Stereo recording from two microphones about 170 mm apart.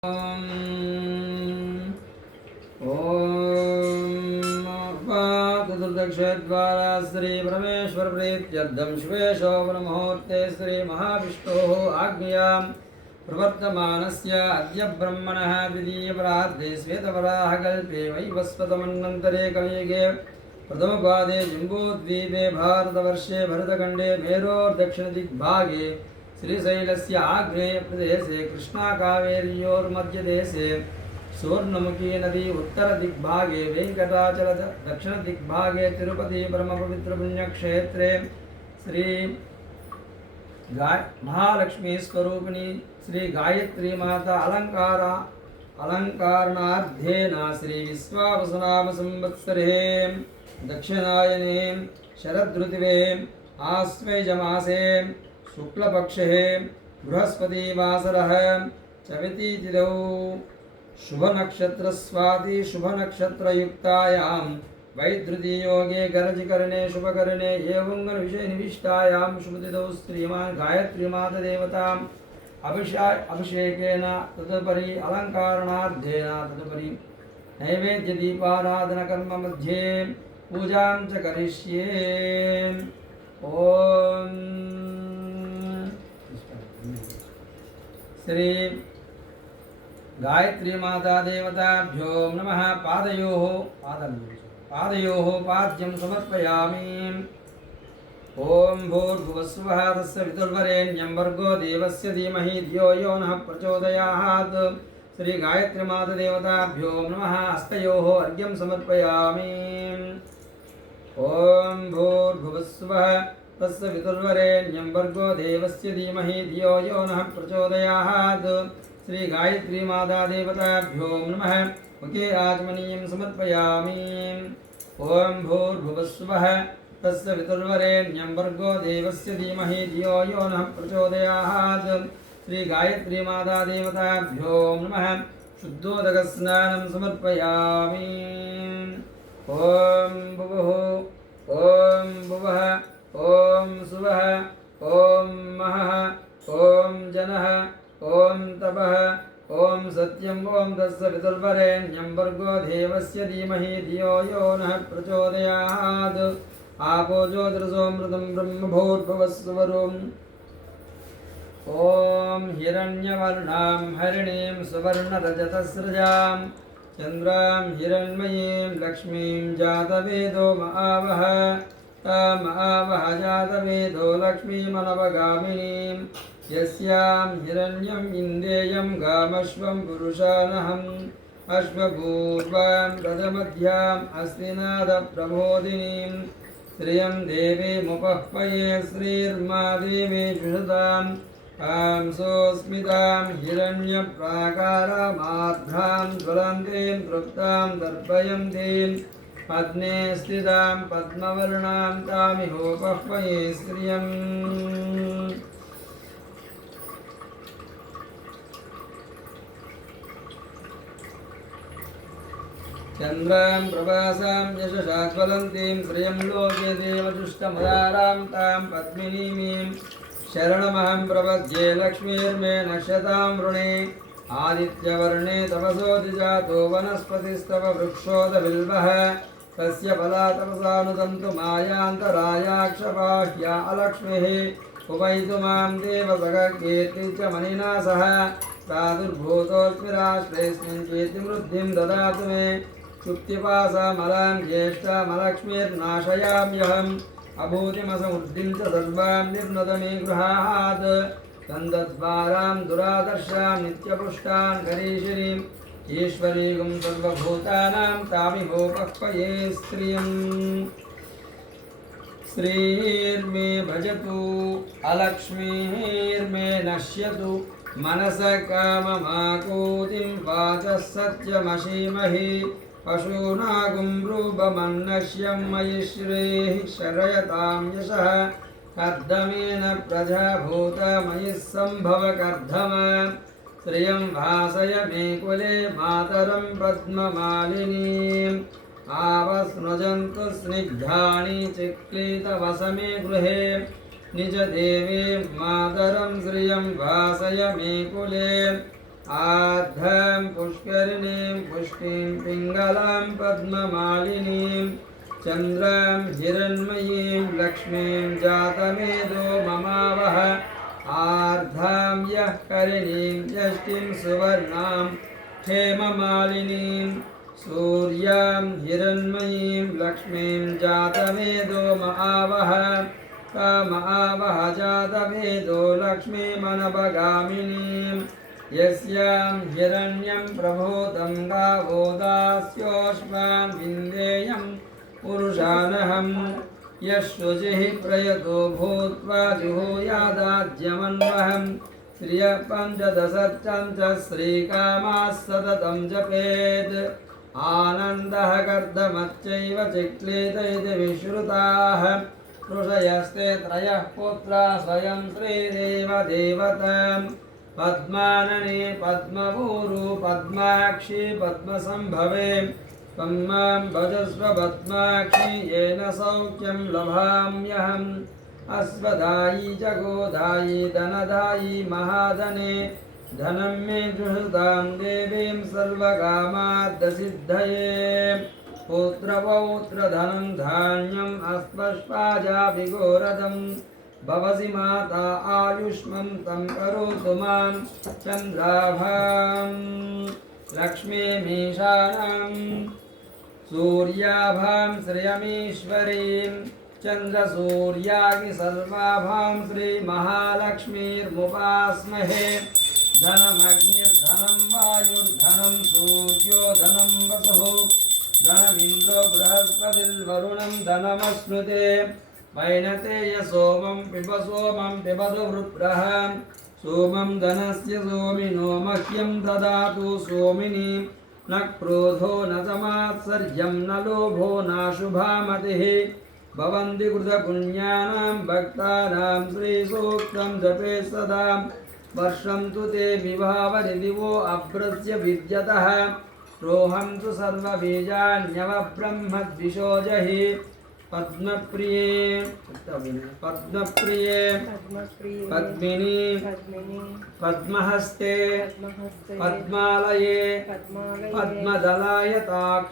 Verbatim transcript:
ॐ पादुर्दक्षद्वारा श्री परमेश्वर प्रीत्यर्थं शिवे शोभनमुहूर्ते श्री महाविष्णोः आज्ञयां प्रवर्तमानस्य अद्य ब्रह्मणः द्वितीयपरार्धे श्वेतवराहकल्पे वैवस्वतमन्वन्तरे कलियुगे प्रथमपादे जम्बूद्वीपे भारतवर्षे भरतखण्डे मेरोर्दक्षिणदिग्भागे श्रीशैलस्य आग्नेयप्रदेशे कृष्णाकावेर्योर्मध्यदेशे सुवर्णमुखी नदी उत्तरदिग्भागे वेङ्कटाचल दक्षिणदिग्भागे तिरुपति परमपवित्रपुण्यक्षेत्रे श्री महालक्ष्मी स्वरूपिणी श्री गायत्री माता अलंकार अलंकारणार्थेन श्री विश्वावसुनाम संवत्सरे दक्षिणायने शरदृतवे आश्वेजमासे शुक्लपक्षे बृहस्पतिवासरः चविति तिथौ शुभनक्षत्र स्वाति शुभनक्षत्रयुक्तायां वैद्रुतियोगे गरजकरणे शुभकरणे एवं विषयनिविष्टायां शुभतिथौ श्रीमान् गायत्री माता देवतां अभिषेकेन तदुपरि अलंकारणार्थेन तदुपरि नैवेद्यदीपाराधनकर्म मध्ये पूजां च करिष्ये। ओम श्री गायत्री माता देवताभ्यो नमः। पादयोः पादयोः पाद्यं समर्पयामि। ओम भूर्भुवस्सुवः तस्य वितुर्वरेण्यं भर्गो देवस्य धीमहि धियो यो नः प्रचोदयात्। श्री गायत्री माता देवताभ्यो नमः। हस्तयोः अर्घ्यं समर्पयामि। ओम भूर्भुवस्सुवः तस्य वितुर्वरेण्यं भर्गो देवस्य धीमहि धियो यो नः प्रचोदयात्। श्री गायत्री माता देवताभ्यो नमः। मुखे आचमनीयं समर्पयामि। ओम भूर्भुवस्सुवः तस्य वितुर्वरेण्यं भर्गो देवस्य धीमहि धियो यो नः प्रचोदयात्। श्री गायत्री माता देवताभ्यो नमः। शुद्धोदकस्नानं समर्पयामि। ओम भुवः ओम भुवः ओम सुवः ओम महः ओम जनः ओम तपः ओम सत्यं ओम तस्य वितुर्वरेण्यं भर्गो देवस्य धीमहि धियो यो नः प्रचोदयात्। आपो ज्योतिरसोमृतं ब्रह्मभूर्भुवस्सुवरुम्। ओम हिरण्यवर्णां हरिणीं सुवर्णरजतस्रजां चन्द्रां हिरण्मयीं लक्ष्मीं जातवेदो महावः ताम् आवह जातवेदो लक्ष्मीमनवगामिनीं यस्यां हिरण्यं इन्देयं गामश्वं पुरुषानहम् अश्वपूर्वां रजमध्याम् अस्तिनादप्रबोधिनीं श्रियं देवीमुपह्वये श्रीर्मा देवी जुषतां आं सोऽस्मितां हिरण्यप्राकारामार्द्रां ज्वलन्तीं तृप्तां दर्पयन्तीं पद्मे स्थितां पद्मवर्णां तामिहोपह्वये श्रियम्। चन्द्रां प्रभासां यशसा ज्वलन्तीं श्रियं लोके देवजुष्टमदारां तां पद्मिनीमीं शरणमहं प्रपद्ये। लक्ष्मीर्मे नश्यतां वृणे आदित्यवर्णे तपसोऽधिजातो वनस्पतिस्तव वृक्षोदबिल्वः तस्य फला तपसानुदन्तु मायान्तरायाक्षबाह्या अलक्ष्मीः। उपैतु मां देवसखगेति च मणिना सह प्रादुर्भूतोऽस्मि राष्ट्रेऽस्मिन् कीर्तिमृद्धिं ददातु मे क्षुप्तिपाशमलां ज्येष्ठमलक्ष्मीर्नाशयाम्यहम् अभूतिमसमुद्धिं च सर्वां निर्नद मे गृहात् गन्धद्वारां दुरादर्शां नित्यपुष्टान् करीशिरीं ईश्वरीगुं सर्वभूतानां तामिहोपक्वये स्त्रियम् श्रीर्मे भजतु अलक्ष्मीर्मे नश्यतु मनसः काममाकूतिं वाचः सत्यमशीमहि पशूनागुं रूपमन्नश्यं मयि श्रीः शरयतां यशः कर्दमेन प्रजाभूत मयि सम्भव कर्दम श्रियं भासय मे कुले मातरं पद्ममालिनीम् आवस्नुजन्तु स्निग्धानि चिक्लीतवसमे गृहे निजदेवी मातरं श्रियं भासय मे कुले आर्धं पुष्करिणीं पुष्टिं पिङ्गलां पद्ममालिनीं चन्द्रां हिरण्मयीं लक्ष्मीं जातमेदो ममावह आर्धां यः करिणीं यष्टिं सुवर्णां क्षेममालिनीं सूर्यां हिरण्मयीं लक्ष्मीं जातवेदो महावह कामावह जातवेदो लक्ष्मीमनपगामिनीं यस्यां हिरण्यं प्रभूतं गावो दास्योष्मान् विन्देयं पुरुषानहं यशुचिः प्रयतो भूत्वा जुहूयादाद्यमन्वहं श्रियः पञ्चदशं च श्रीकामाः सततं जपेत् आनन्दः कर्दमच्चैव चिक्लीत इति विश्रुताः ऋषयस्ते त्रयः पुत्रा स्वयं श्रीदेवदेवतां पद्मानने पद्मपूरु पद्माक्षी पद्मसम्भवे त्वं मां भजस्व पद्माक्षी येन सौख्यं लभाम्यहम् अश्वदायी च गोदायी धनदायी महाधने धनं मे जुषतां देवीं सर्वकामार्थसिद्धये पुत्रपौत्रधनं धान्यम् अस्पष्पाजाभिघोरदं भवसि माता आयुष्मन्तं करोतु मां चन्द्राभां लक्ष्मीमीशानां सूर्याभां श्रियमीश्वरीं चन्द्रसूर्यागि सर्वाभां श्रीमहालक्ष्मीर्मुपास्महे धनमग्निर्धनं वायुर्धनं सूर्यो धनं वसुः धनमिन्द्रो बृहस्पतिर्वरुणं धनमश्नुते वैनतेय सोमं पिब सोमं पिबतु वृत्रः सोमं धनस्य सोमिनो मह्यं ददातु सोमिनी न क्रोधो न समात्सर्यं न लोभो नाशुभा मतिः भवन्ति कृतपुण्यानां भक्तानां श्रीसूक्तं जपे सदा वर्षन्तु ते विभावनिदिवो अभ्रस्य विद्यतः रोहन्तु सर्वबीजान्यवब्रह्मद्विषोजहि पद्मप्रिये पद्मप्रिये पद्मिनी पद्महस्ते पद्मालये पद्मदलायताक्ष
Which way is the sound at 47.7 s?
30° right (ahead or behind).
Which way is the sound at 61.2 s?
25° right (ahead or behind).